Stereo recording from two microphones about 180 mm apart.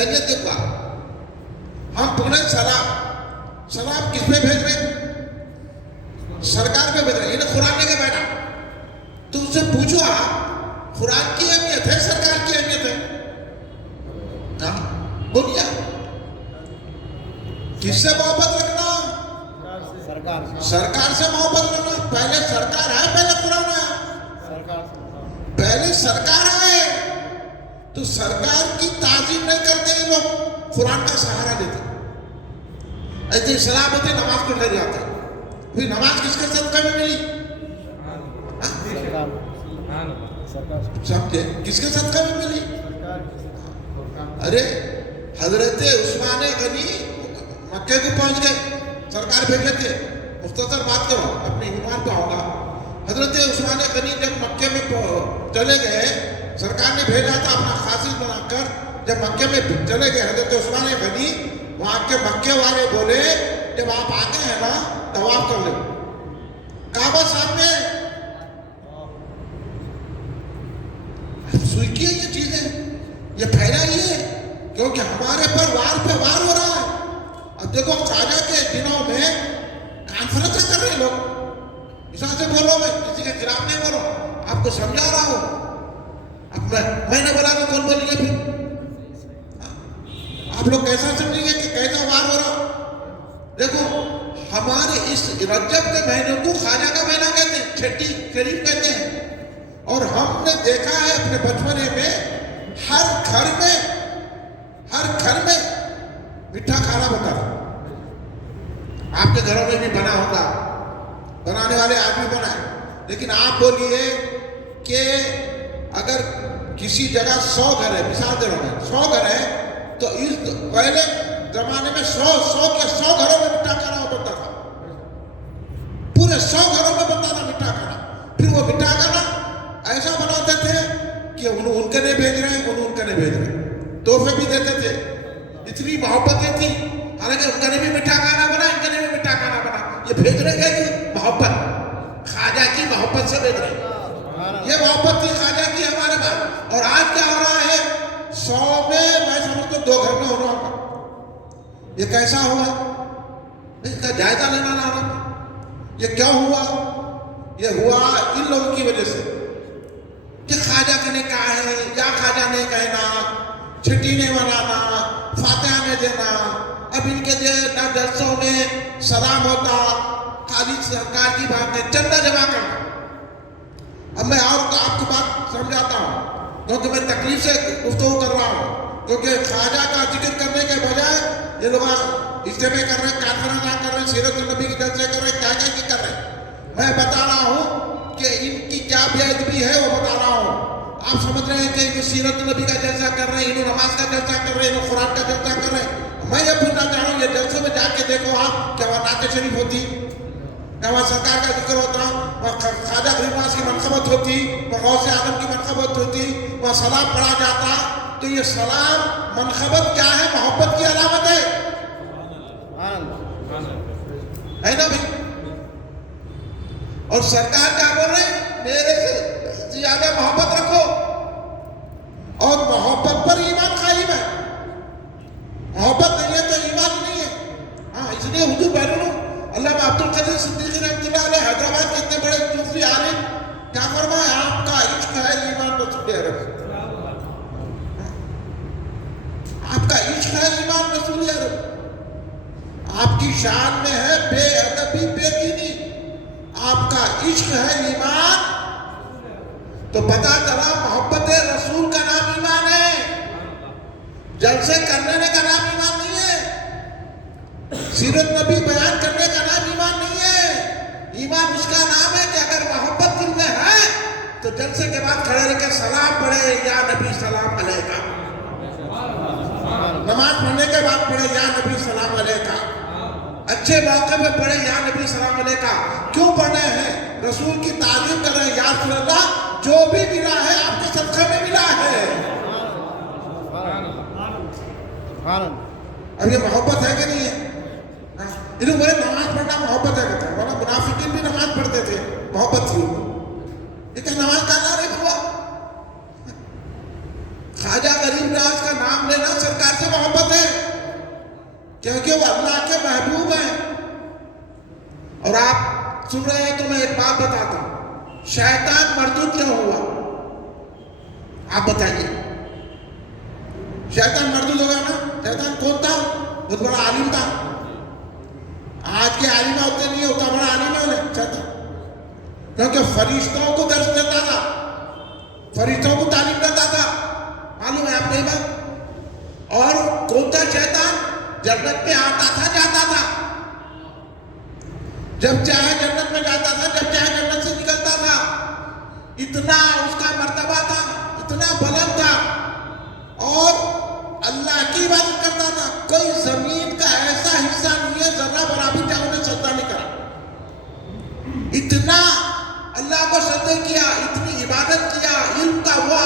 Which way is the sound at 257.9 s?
65° right (ahead or behind).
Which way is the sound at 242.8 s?
65° right (ahead or behind).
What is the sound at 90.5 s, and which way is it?
A man's voice, 65° right (ahead or behind).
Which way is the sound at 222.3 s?
65° right (ahead or behind).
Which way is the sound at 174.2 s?
65° right (ahead or behind).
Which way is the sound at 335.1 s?
65° right (ahead or behind).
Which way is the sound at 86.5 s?
65° right (ahead or behind).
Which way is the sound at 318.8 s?
65° right (ahead or behind).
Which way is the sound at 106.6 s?
65° right (ahead or behind).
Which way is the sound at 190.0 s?
65° right (ahead or behind).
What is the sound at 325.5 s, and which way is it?
A man's voice, 65° right (ahead or behind).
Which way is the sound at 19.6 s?
30° left (ahead or behind).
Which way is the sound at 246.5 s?
65° right (ahead or behind).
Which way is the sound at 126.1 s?
65° right (ahead or behind).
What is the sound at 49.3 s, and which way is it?
A man's voice, 65° right (ahead or behind).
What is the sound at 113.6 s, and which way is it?
A man's voice, 65° right (ahead or behind).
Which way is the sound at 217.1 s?
65° right (ahead or behind).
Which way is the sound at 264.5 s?
65° right (ahead or behind).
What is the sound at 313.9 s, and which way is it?
A man's voice, 65° right (ahead or behind).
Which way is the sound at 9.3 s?
70° right (ahead or behind).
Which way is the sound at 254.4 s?
65° right (ahead or behind).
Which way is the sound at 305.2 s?
65° right (ahead or behind).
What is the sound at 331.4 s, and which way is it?
A man's voice, 65° right (ahead or behind).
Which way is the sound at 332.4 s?
65° right (ahead or behind).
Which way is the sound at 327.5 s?
65° right (ahead or behind).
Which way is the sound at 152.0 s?
65° right (ahead or behind).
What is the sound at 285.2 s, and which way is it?
A man's voice, 35° left (ahead or behind).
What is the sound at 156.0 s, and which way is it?
A man's voice, 65° right (ahead or behind).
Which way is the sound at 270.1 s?
65° right (ahead or behind).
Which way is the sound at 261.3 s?
65° right (ahead or behind).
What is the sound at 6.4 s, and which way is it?
A man's voice, 65° right (ahead or behind).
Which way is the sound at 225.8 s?
65° right (ahead or behind).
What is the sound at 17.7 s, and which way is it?
Music, 65° right (ahead or behind).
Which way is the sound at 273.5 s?
65° right (ahead or behind).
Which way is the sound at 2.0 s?
65° right (ahead or behind).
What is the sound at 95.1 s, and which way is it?
A man's voice, 65° right (ahead or behind).